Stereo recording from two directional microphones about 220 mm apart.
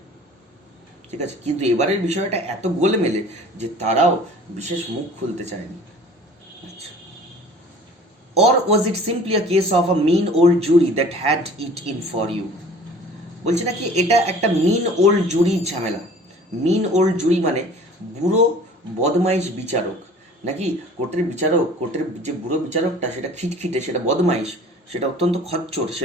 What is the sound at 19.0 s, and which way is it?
Speech, 30° right (ahead or behind).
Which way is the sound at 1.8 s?
30° right (ahead or behind).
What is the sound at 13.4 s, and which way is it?
Speech, 30° right (ahead or behind).